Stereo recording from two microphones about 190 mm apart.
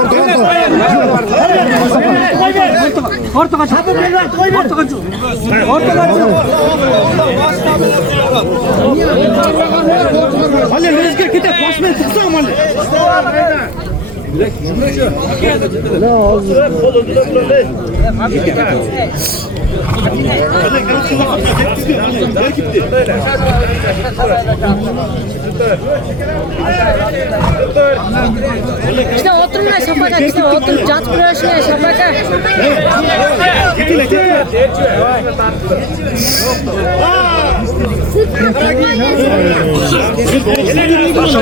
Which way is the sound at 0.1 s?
55° right (ahead or behind).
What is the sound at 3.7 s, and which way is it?
Speech, 50° right (ahead or behind).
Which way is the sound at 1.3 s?
50° right (ahead or behind).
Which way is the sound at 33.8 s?
45° left (ahead or behind).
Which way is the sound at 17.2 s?
45° left (ahead or behind).